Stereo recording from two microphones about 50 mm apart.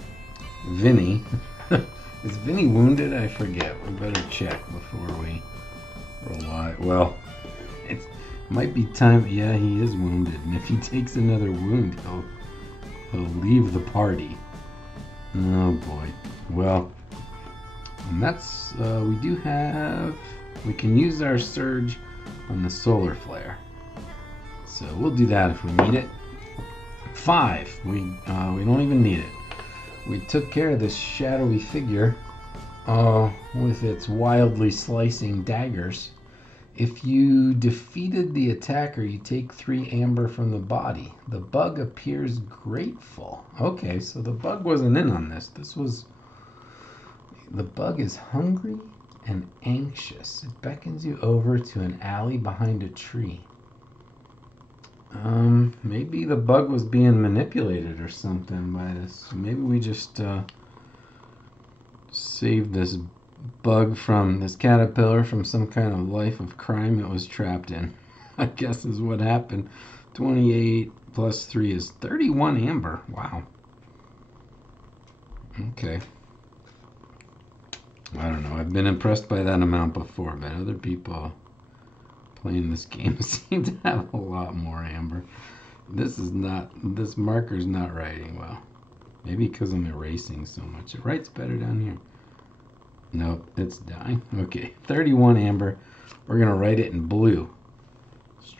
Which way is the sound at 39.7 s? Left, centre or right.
Left.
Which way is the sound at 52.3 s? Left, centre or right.
Left.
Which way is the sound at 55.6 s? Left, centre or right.
Left.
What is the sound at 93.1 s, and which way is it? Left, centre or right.
Speech, left.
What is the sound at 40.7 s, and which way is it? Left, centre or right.
Speech, left.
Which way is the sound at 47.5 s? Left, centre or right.
Left.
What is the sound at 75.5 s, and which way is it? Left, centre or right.
Speech, left.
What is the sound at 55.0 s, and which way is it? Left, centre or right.
Speech, left.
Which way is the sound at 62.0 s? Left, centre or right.
Left.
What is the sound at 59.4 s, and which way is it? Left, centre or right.
Speech, left.